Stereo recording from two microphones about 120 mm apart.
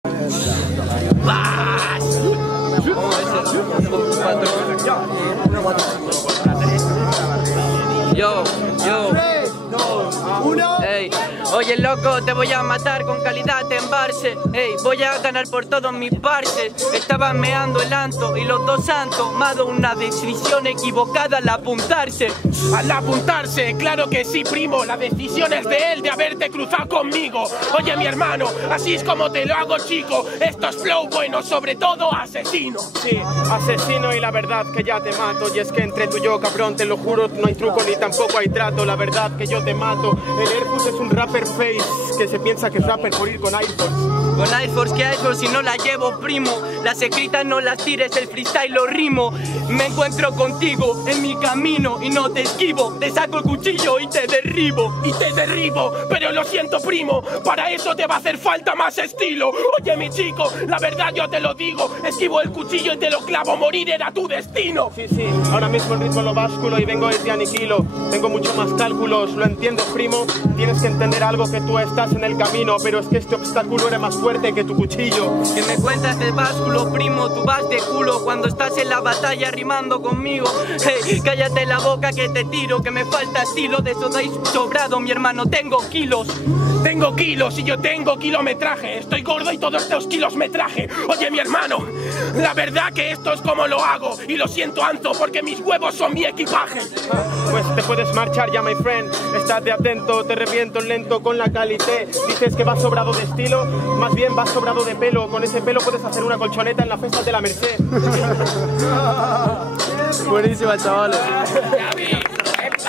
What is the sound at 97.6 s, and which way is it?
Music, 15° left (ahead or behind).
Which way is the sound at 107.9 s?
5° right (ahead or behind).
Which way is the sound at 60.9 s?
Centre (ahead or behind).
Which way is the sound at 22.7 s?
20° right (ahead or behind).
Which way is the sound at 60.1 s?
10° left (ahead or behind).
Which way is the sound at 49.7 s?
Centre (ahead or behind).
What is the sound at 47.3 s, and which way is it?
Speech, 15° right (ahead or behind).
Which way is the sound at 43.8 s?
10° right (ahead or behind).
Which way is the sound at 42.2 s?
20° left (ahead or behind).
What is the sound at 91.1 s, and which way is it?
Speech, 5° left (ahead or behind).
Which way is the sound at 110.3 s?
5° right (ahead or behind).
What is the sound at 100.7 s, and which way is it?
Speech, centre (ahead or behind).